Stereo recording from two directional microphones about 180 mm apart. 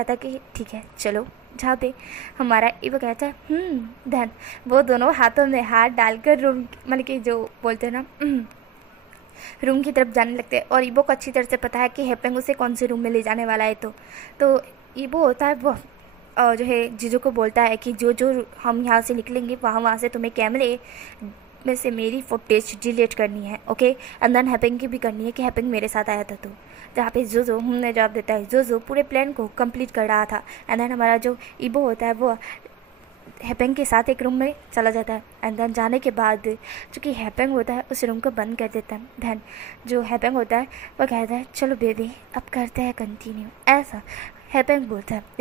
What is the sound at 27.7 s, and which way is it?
A woman's voice, 50° right (ahead or behind).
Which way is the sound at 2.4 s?
50° right (ahead or behind).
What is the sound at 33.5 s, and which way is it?
A woman's voice, 50° right (ahead or behind).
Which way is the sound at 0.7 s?
45° right (ahead or behind).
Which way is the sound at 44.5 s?
45° right (ahead or behind).